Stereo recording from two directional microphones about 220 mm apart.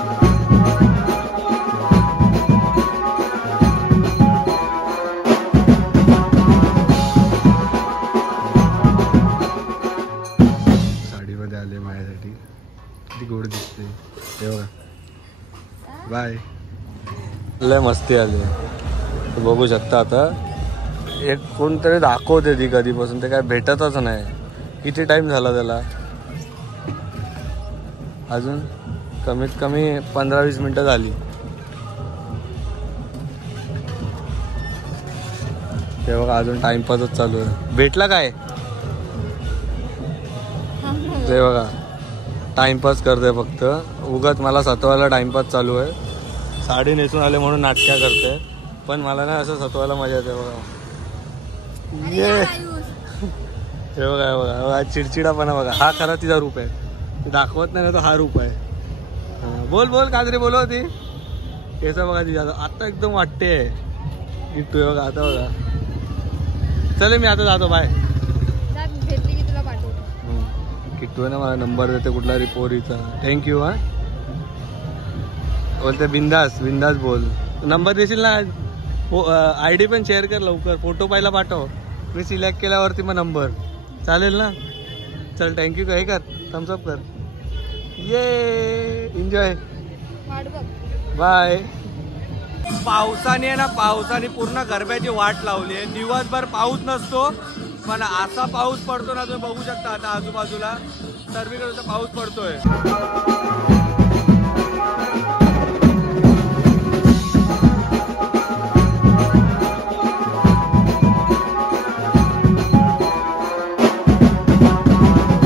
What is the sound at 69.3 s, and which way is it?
Music, 5° right (ahead or behind).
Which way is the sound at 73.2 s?
20° right (ahead or behind).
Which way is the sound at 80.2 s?
90° right.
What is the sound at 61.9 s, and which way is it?
A man's voice, 25° right (ahead or behind).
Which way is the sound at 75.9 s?
15° right (ahead or behind).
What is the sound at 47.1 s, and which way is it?
A man's voice, 30° right (ahead or behind).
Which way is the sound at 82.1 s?
15° right (ahead or behind).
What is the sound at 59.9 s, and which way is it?
A man's voice, 20° right (ahead or behind).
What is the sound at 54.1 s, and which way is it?
A man's voice, 20° right (ahead or behind).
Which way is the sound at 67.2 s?
30° right (ahead or behind).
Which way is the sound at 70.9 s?
15° right (ahead or behind).